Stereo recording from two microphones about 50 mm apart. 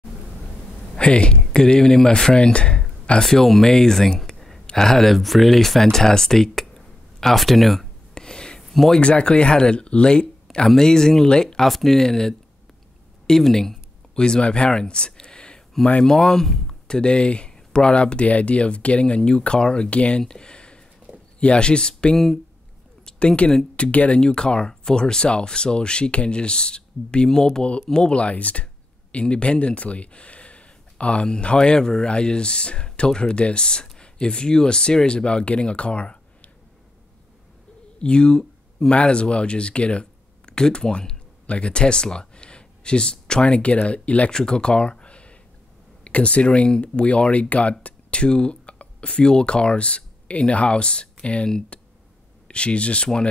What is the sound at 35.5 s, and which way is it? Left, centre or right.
Speech, left.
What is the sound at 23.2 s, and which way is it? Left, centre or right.
Speech, left.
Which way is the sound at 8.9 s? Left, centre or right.
Left.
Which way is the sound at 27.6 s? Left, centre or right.
Left.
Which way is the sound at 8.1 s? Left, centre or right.
Centre.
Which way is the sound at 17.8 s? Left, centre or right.
Centre.